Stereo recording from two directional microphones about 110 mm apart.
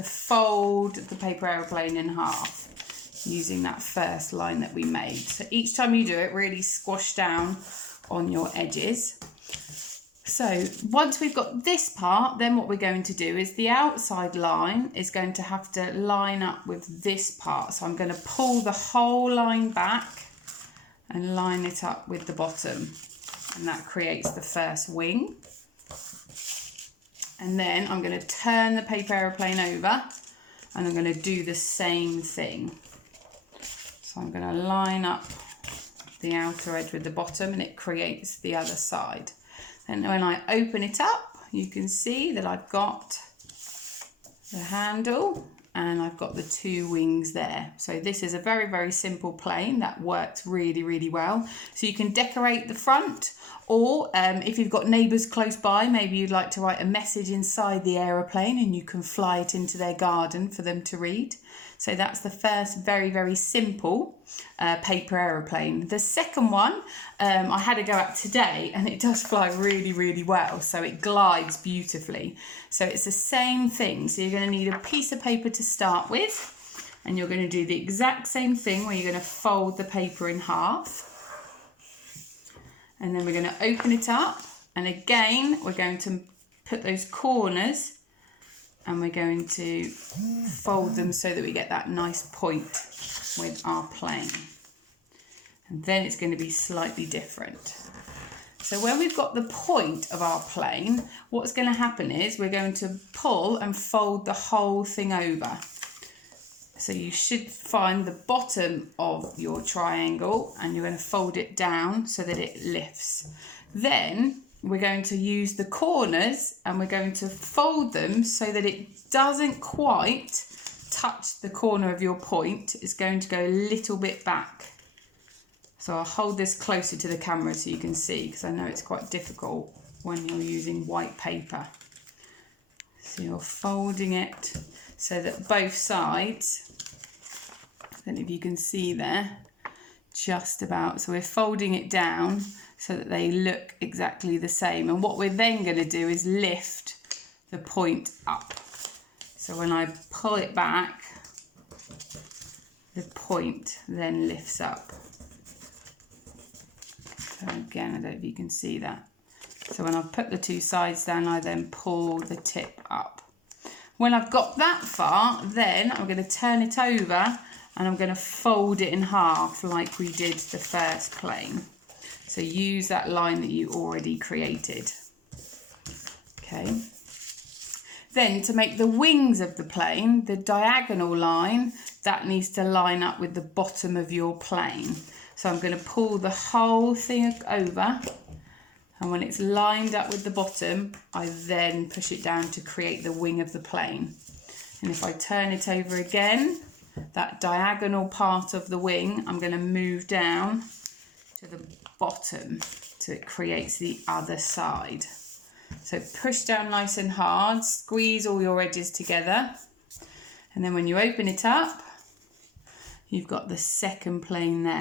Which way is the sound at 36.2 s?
15° left (ahead or behind).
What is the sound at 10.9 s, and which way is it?
A woman's voice, 10° left (ahead or behind).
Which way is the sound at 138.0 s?
15° left (ahead or behind).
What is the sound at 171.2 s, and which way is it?
Speech, 20° left (ahead or behind).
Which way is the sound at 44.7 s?
25° left (ahead or behind).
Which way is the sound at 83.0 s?
20° left (ahead or behind).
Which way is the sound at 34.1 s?
20° left (ahead or behind).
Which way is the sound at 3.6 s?
25° left (ahead or behind).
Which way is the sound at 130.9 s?
20° left (ahead or behind).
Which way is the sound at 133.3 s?
20° left (ahead or behind).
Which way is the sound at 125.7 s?
15° left (ahead or behind).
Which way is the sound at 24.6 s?
25° left (ahead or behind).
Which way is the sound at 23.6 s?
25° left (ahead or behind).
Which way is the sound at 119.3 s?
20° left (ahead or behind).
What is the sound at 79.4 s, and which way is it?
Speech, 15° left (ahead or behind).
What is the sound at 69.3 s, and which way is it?
Speech, 35° left (ahead or behind).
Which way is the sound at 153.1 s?
15° left (ahead or behind).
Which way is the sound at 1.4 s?
20° left (ahead or behind).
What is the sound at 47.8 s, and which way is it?
Speech, 20° left (ahead or behind).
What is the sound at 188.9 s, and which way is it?
Speech, 15° left (ahead or behind).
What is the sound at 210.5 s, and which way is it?
Speech, 25° left (ahead or behind).